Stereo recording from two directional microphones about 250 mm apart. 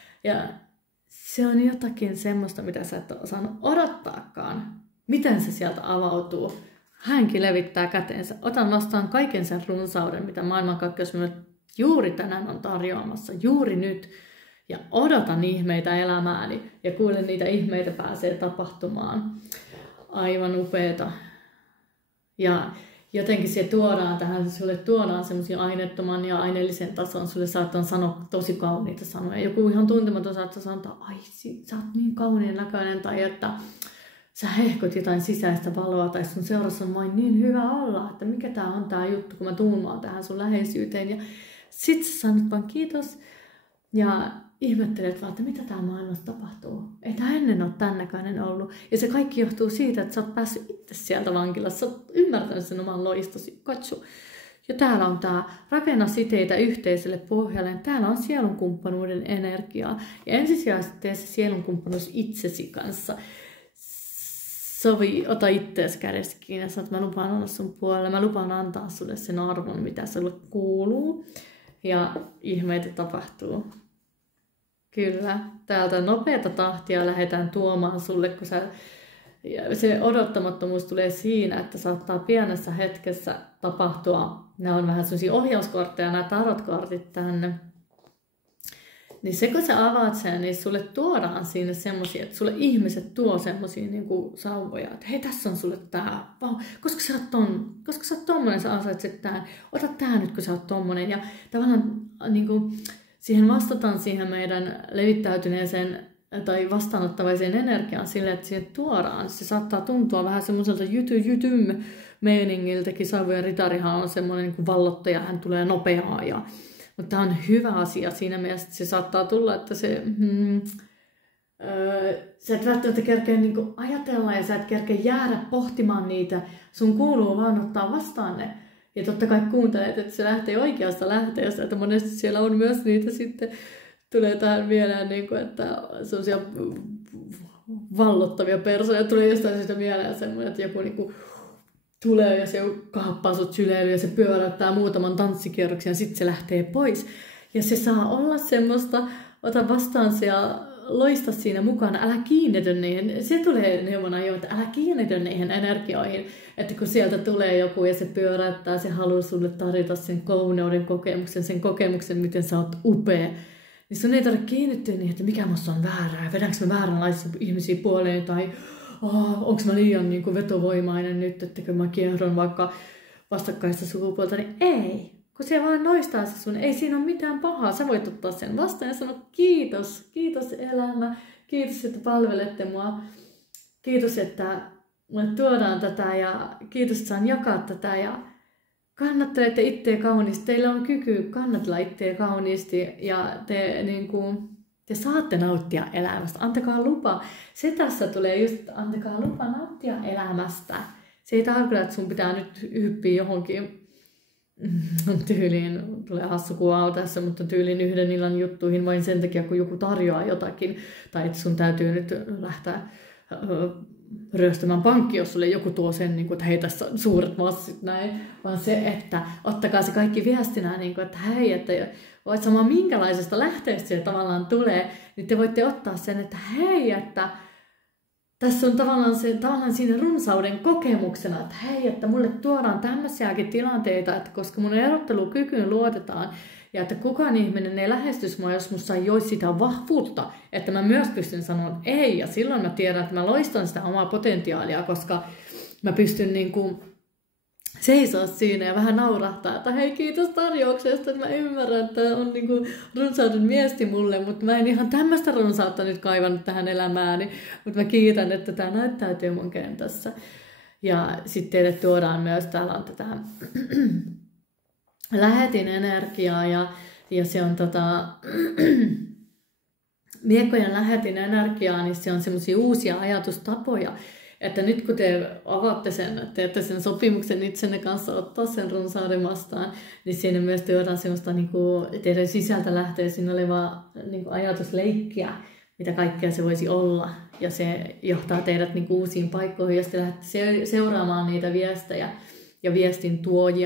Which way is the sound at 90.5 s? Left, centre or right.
Left.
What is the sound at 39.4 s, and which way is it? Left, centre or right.
Speech, left.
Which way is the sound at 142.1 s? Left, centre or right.
Left.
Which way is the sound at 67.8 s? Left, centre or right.
Left.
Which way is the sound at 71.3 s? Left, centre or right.
Left.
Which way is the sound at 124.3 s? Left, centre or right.
Left.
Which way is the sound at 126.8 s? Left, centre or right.
Left.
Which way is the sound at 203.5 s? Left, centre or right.
Left.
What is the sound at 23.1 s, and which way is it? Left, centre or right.
Speech, left.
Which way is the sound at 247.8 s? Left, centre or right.
Left.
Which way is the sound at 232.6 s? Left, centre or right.
Left.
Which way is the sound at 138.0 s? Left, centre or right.
Left.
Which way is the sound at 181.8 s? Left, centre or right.
Left.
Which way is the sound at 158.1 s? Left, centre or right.
Left.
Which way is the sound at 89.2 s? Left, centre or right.
Left.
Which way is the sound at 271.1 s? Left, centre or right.
Left.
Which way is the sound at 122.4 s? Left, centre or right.
Left.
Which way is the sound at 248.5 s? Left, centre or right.
Left.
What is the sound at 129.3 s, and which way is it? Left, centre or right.
A woman's voice, left.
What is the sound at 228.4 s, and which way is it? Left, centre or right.
A woman's voice, left.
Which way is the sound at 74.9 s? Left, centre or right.
Left.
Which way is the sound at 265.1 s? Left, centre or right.
Left.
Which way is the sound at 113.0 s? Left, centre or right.
Left.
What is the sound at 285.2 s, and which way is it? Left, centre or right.
Speech, left.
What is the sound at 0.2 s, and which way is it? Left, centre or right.
A woman's voice, left.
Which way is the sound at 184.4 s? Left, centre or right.
Left.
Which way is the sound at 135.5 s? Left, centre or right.
Left.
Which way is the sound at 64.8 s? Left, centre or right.
Left.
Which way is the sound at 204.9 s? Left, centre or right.
Left.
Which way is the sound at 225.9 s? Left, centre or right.
Left.